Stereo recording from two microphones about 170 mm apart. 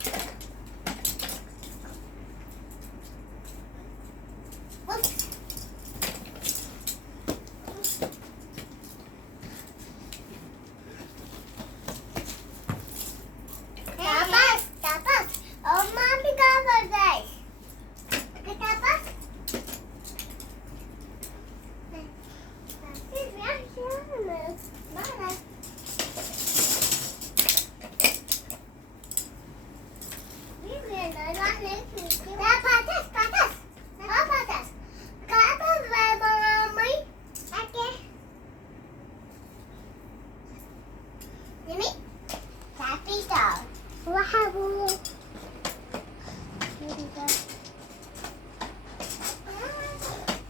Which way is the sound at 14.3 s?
10° right (ahead or behind).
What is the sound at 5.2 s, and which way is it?
Dog, 25° right (ahead or behind).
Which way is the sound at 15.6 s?
5° right (ahead or behind).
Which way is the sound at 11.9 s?
40° right (ahead or behind).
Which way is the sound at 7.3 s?
30° right (ahead or behind).